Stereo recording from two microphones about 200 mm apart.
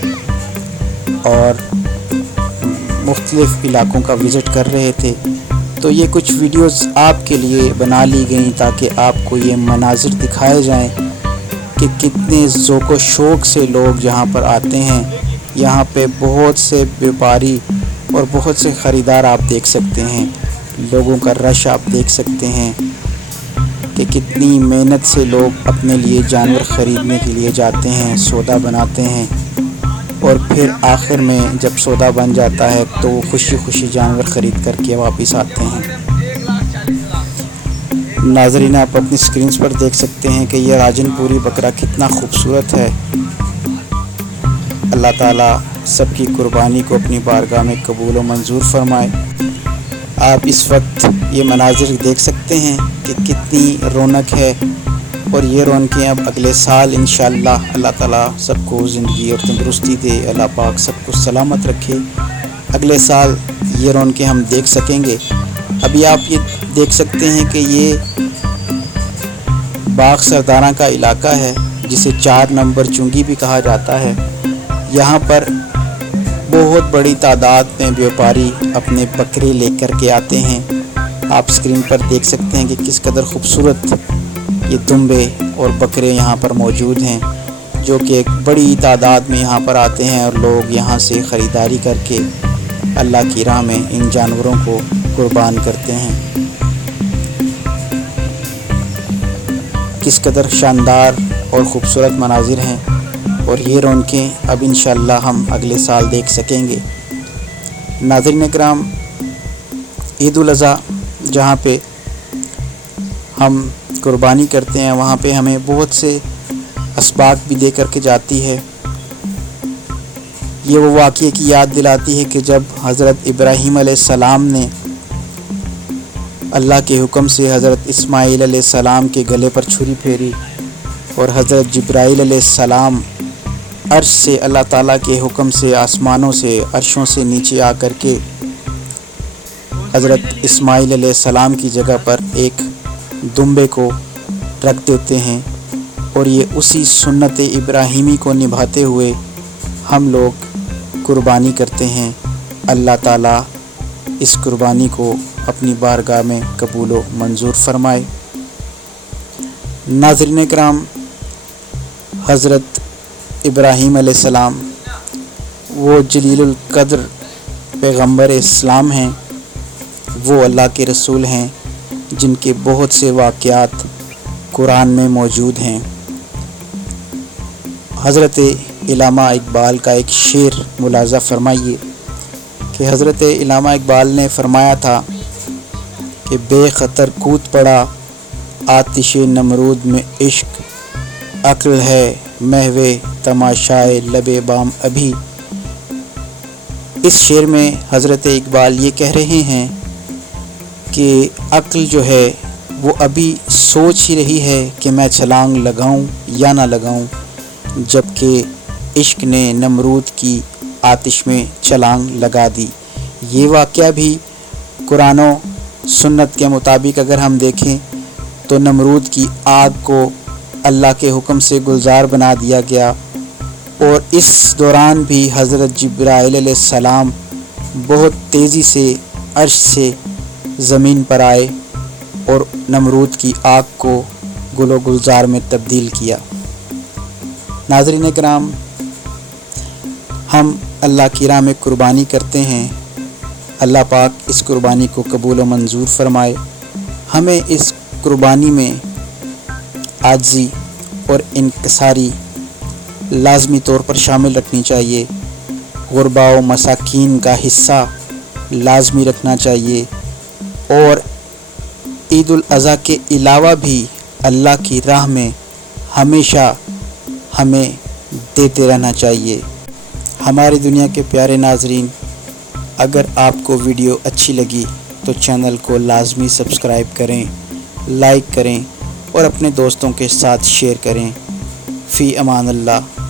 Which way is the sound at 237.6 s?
25° right (ahead or behind).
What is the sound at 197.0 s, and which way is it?
Speech, 30° right (ahead or behind).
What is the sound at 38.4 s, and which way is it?
Speech, 35° right (ahead or behind).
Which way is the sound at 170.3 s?
30° right (ahead or behind).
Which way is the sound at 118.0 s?
25° right (ahead or behind).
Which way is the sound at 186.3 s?
30° right (ahead or behind).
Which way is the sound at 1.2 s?
25° right (ahead or behind).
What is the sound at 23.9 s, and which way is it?
Speech, 25° right (ahead or behind).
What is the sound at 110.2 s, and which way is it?
Speech, 25° right (ahead or behind).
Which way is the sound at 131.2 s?
25° right (ahead or behind).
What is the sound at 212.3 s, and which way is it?
Speech, 30° right (ahead or behind).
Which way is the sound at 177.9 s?
30° right (ahead or behind).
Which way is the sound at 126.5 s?
30° right (ahead or behind).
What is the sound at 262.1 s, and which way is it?
A man's voice, 30° right (ahead or behind).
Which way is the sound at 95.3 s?
30° right (ahead or behind).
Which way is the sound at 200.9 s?
30° right (ahead or behind).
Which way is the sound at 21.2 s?
25° right (ahead or behind).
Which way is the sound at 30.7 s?
30° right (ahead or behind).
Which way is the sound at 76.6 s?
30° right (ahead or behind).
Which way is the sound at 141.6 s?
25° right (ahead or behind).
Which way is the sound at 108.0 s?
30° right (ahead or behind).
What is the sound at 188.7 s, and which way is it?
Speech, 30° right (ahead or behind).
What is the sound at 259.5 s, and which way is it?
Speech, 30° right (ahead or behind).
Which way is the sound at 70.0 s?
30° right (ahead or behind).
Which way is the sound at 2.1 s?
Centre (ahead or behind).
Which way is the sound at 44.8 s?
35° right (ahead or behind).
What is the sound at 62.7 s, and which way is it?
Speech, 30° right (ahead or behind).